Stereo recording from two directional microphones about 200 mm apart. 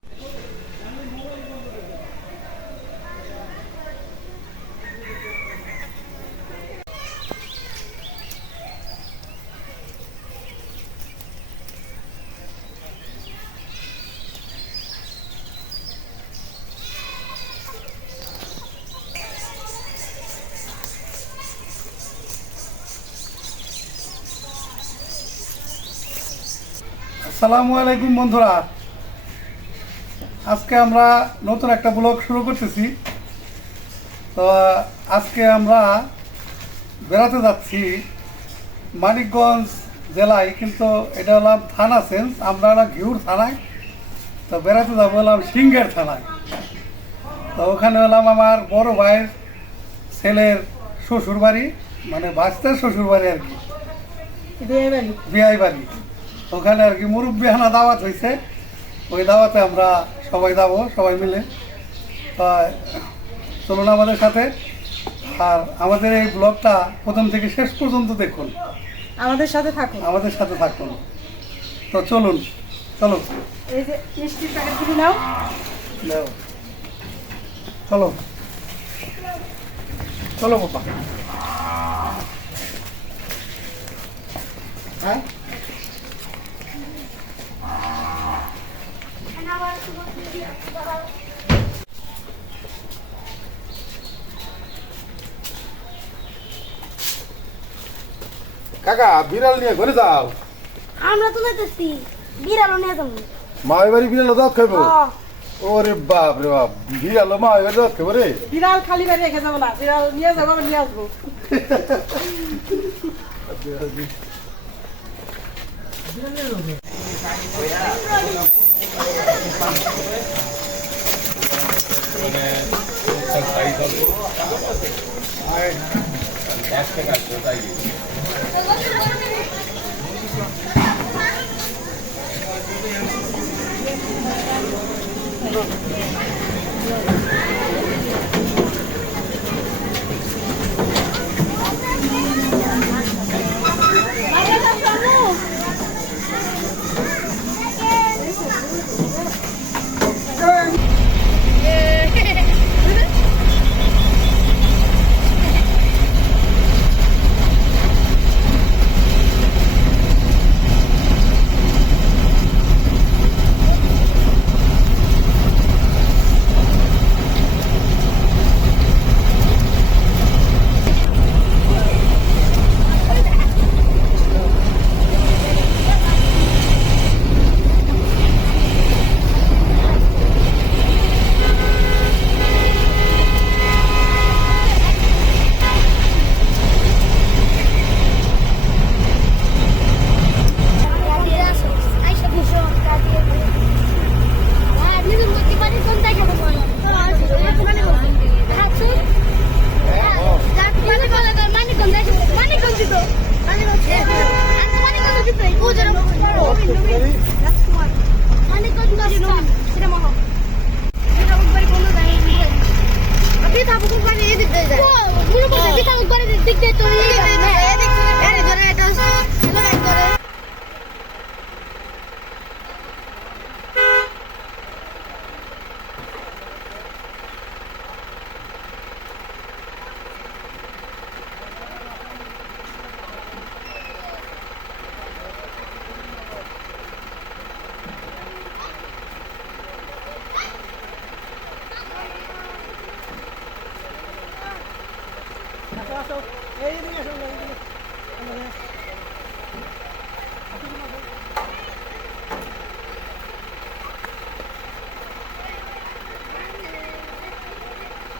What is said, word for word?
আসসালামু আলাইকুম বন্ধুরা, আজকে আমরা নতুন একটা ব্লগ শুরু করতেছি। তো আজকে আমরা বেড়াতে যাচ্ছি মানিকগঞ্জ জেলায়, কিন্তু এটা হলাম থানা সেন্স, আমরা হলাম ঘিউর থানায়। তো বেড়াতে যাবো হলাম সিংহের থানায়। তো ওখানে হলাম আমার বড় ভাইয়ের ছেলের শ্বশুর বাড়ি, মানে বাচ্চার শ্বশুর বাড়ি আর কি, বিয়াই বাড়ি। ওখানে আর কি মুরব্বিয়ানা দাওয়াত হয়েছে, ওই দাওয়াতে আমরা সবাই যাবো সবাই মিলে। তো চলুন আমাদের সাথে, আর আমাদের এই ব্লগটা প্রথম থেকে শেষ পর্যন্ত দেখুন, আমাদের সাথে থাকুন আমাদের সাথে থাকুন তো চলুন চলো এই যে মিষ্টির প্যাকেটগুলো নাও নাও চলো চলো বাবা। হ্যাঁ কাকা, বিড়াল নিয়ে ঘরে যাও। আমরা তো যাইতেছি, বিড়াল নিয়ে যাবো। মায়ের বাড়ি বিড়াল দাঁত খাইবো? ওরে বাপ রে বাপ, বিড়াল মায়ের বাড়ি দাঁত খাইবো রে? বিড়াল খালি বাড়ি রেখে যাবো না, বিড়াল নিয়ে যাবো, নিয়ে আসবো।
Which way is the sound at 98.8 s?
10° left (ahead or behind).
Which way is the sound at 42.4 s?
15° left (ahead or behind).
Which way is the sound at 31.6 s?
15° left (ahead or behind).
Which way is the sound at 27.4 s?
20° left (ahead or behind).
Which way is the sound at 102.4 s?
10° left (ahead or behind).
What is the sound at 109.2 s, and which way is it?
Speech, 15° left (ahead or behind).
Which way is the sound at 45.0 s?
15° left (ahead or behind).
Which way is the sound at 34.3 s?
15° left (ahead or behind).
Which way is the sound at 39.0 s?
15° left (ahead or behind).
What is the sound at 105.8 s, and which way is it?
Speech, 15° left (ahead or behind).